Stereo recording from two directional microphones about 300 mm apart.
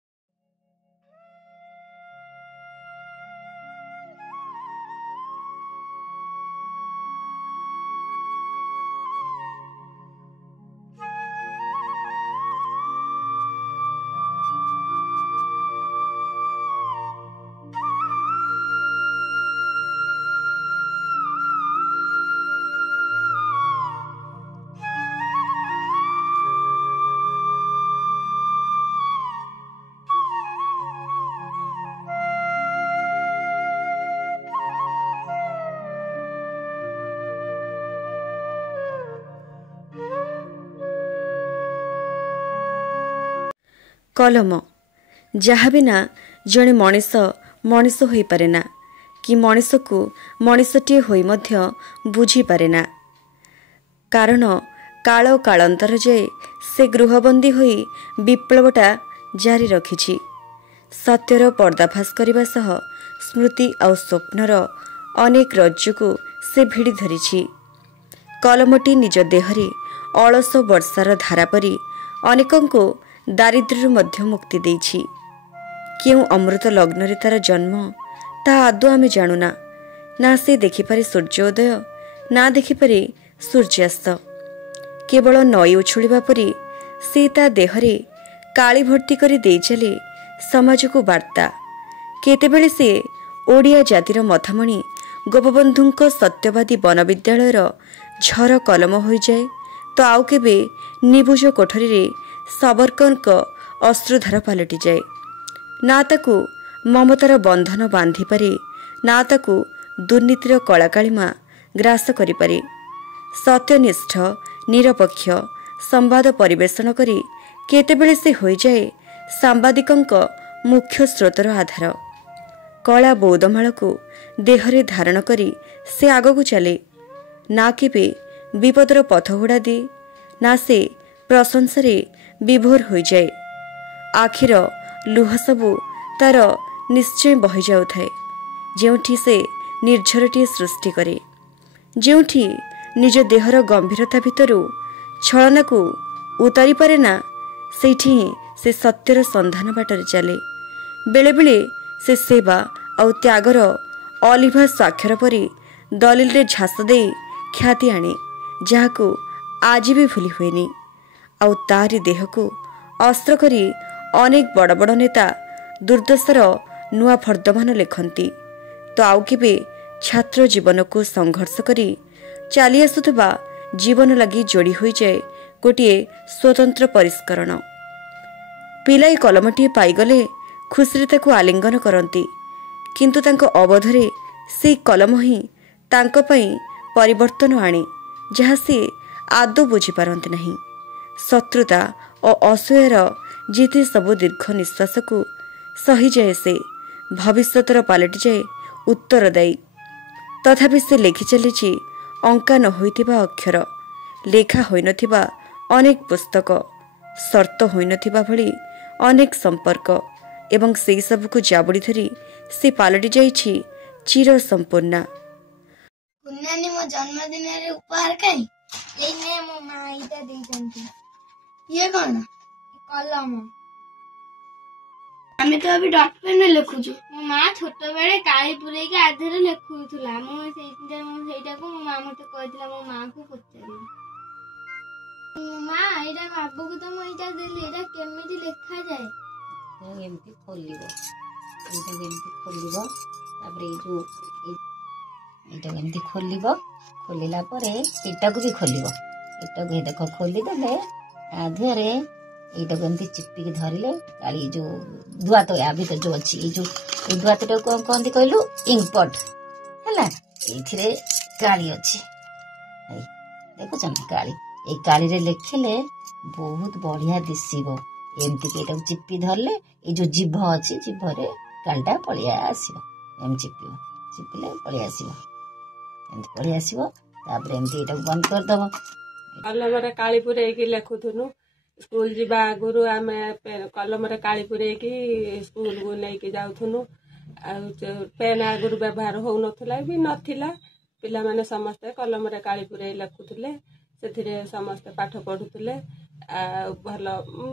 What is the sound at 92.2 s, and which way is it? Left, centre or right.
Speech, right.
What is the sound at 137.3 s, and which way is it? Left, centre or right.
Speech, right.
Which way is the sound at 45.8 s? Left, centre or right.
Right.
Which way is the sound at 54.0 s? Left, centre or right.
Right.